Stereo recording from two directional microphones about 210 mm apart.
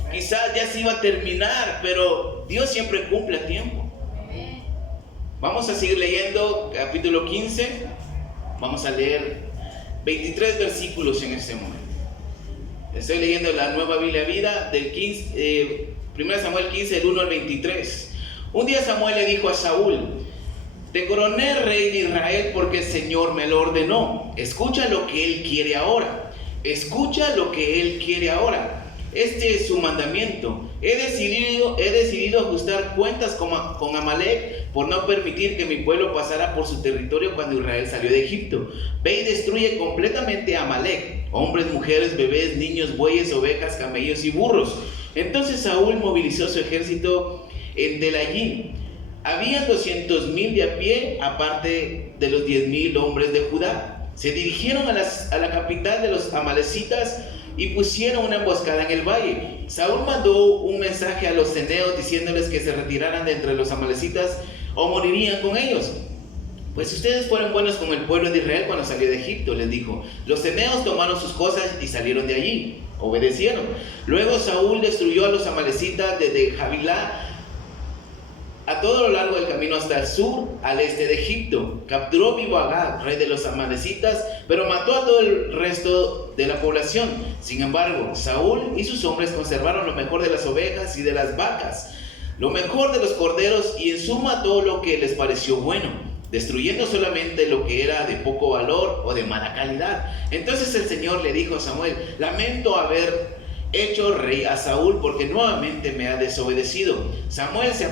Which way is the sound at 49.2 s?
35° left (ahead or behind).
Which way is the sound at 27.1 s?
35° left (ahead or behind).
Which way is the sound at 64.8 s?
35° left (ahead or behind).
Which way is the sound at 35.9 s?
35° left (ahead or behind).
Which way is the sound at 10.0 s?
35° left (ahead or behind).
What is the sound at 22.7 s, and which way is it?
A man's voice, 35° left (ahead or behind).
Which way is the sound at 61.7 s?
35° left (ahead or behind).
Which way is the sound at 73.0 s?
35° left (ahead or behind).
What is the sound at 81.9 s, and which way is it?
A man's voice, 35° left (ahead or behind).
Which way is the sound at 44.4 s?
35° left (ahead or behind).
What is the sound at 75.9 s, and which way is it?
A man's voice, 35° left (ahead or behind).